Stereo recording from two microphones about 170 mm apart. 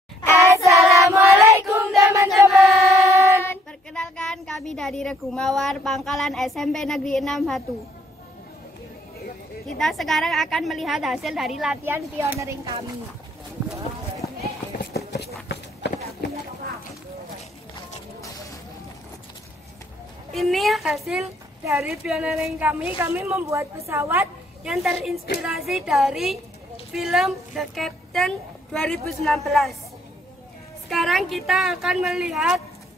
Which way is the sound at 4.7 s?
5° left (ahead or behind).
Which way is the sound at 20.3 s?
Centre (ahead or behind).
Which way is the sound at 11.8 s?
15° right (ahead or behind).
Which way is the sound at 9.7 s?
Centre (ahead or behind).